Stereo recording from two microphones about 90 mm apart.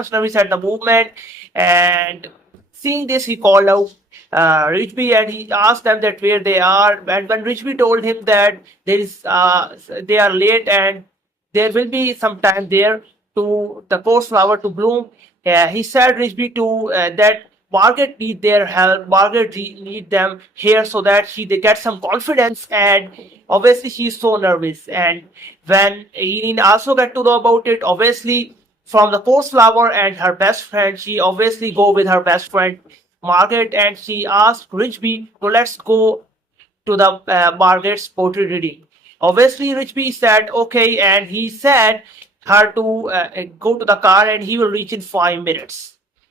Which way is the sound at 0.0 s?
30° right (ahead or behind).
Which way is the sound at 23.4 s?
30° right (ahead or behind).